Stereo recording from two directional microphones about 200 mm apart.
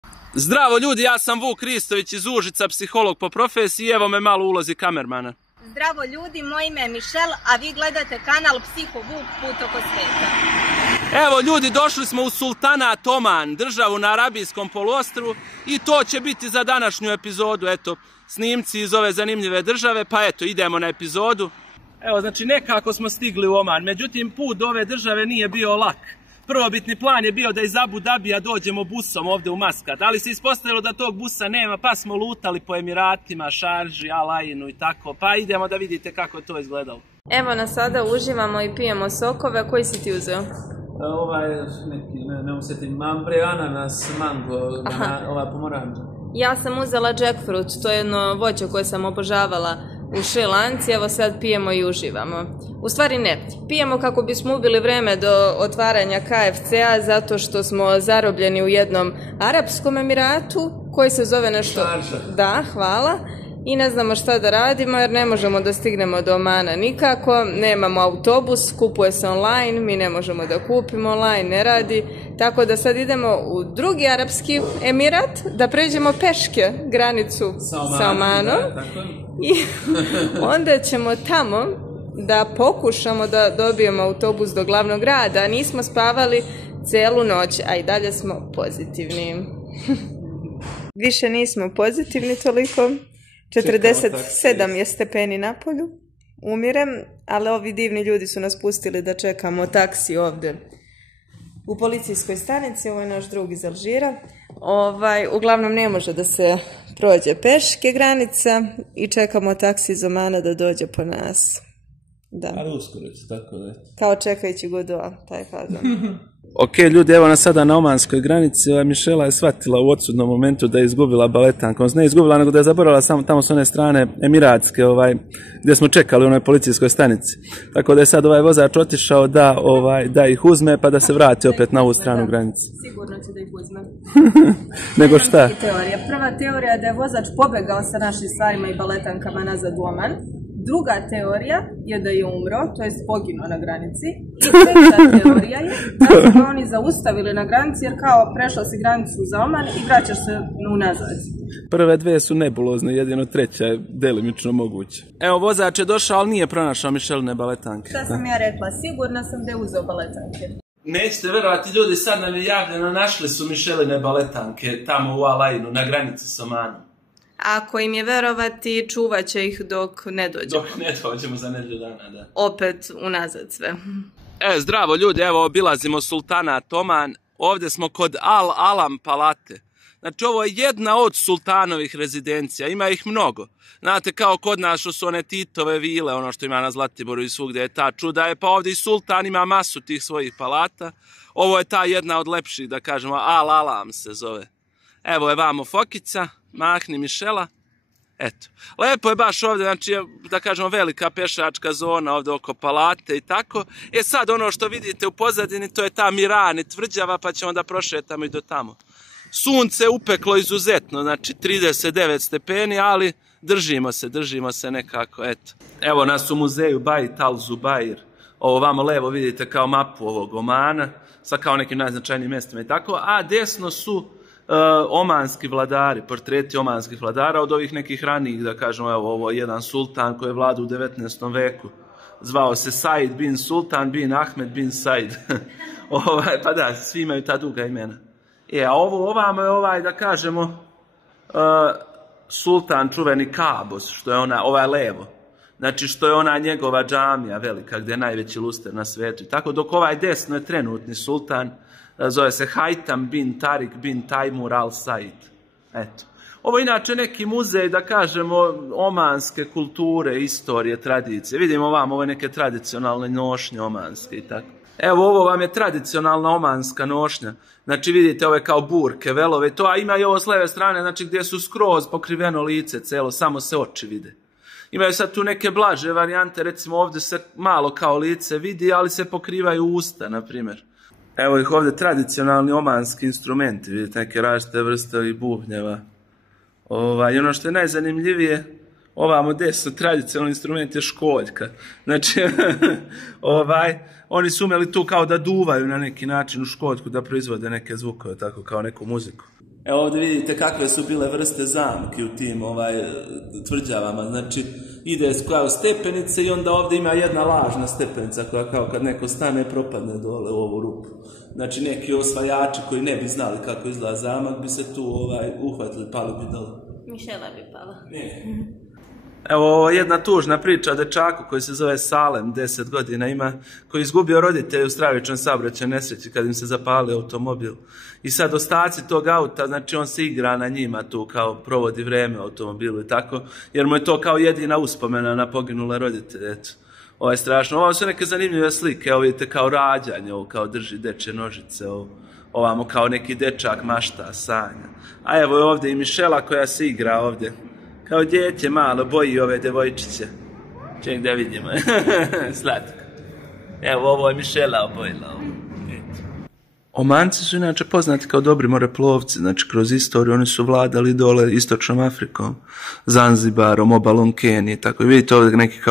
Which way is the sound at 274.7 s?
Centre (ahead or behind).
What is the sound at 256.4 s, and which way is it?
A man's voice, 10° right (ahead or behind).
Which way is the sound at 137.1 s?
5° right (ahead or behind).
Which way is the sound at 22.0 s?
10° right (ahead or behind).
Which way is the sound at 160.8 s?
10° right (ahead or behind).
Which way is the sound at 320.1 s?
5° right (ahead or behind).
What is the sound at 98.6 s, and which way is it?
Speech, 20° left (ahead or behind).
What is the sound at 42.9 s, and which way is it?
A man's voice, 5° right (ahead or behind).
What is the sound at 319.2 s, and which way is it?
Speech, 10° right (ahead or behind).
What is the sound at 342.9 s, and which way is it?
Speech, 5° right (ahead or behind).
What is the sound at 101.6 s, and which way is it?
A woman's voice, 35° left (ahead or behind).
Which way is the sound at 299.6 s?
25° left (ahead or behind).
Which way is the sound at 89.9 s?
5° left (ahead or behind).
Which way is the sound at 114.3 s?
15° right (ahead or behind).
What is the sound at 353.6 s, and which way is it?
Speech, centre (ahead or behind).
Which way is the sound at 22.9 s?
10° right (ahead or behind).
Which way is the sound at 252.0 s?
5° right (ahead or behind).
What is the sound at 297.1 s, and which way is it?
Speech, 5° right (ahead or behind).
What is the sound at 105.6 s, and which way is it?
A woman's voice, 15° right (ahead or behind).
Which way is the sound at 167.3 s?
Centre (ahead or behind).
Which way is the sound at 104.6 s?
Centre (ahead or behind).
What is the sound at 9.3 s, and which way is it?
Speech, 25° left (ahead or behind).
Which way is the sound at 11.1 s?
Centre (ahead or behind).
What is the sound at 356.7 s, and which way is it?
A man's voice, centre (ahead or behind).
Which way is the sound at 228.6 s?
Centre (ahead or behind).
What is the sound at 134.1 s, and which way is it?
A man's voice, 10° right (ahead or behind).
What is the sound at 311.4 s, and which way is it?
A man's voice, 30° left (ahead or behind).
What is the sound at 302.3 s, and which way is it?
A man's voice, 20° left (ahead or behind).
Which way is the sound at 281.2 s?
10° right (ahead or behind).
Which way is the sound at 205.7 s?
Centre (ahead or behind).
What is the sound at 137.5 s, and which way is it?
A woman's voice, 15° right (ahead or behind).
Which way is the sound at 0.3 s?
Centre (ahead or behind).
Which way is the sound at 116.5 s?
Centre (ahead or behind).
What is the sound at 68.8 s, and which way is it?
A woman's voice, 10° left (ahead or behind).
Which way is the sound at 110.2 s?
35° right (ahead or behind).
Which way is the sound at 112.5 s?
20° right (ahead or behind).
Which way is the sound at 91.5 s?
5° right (ahead or behind).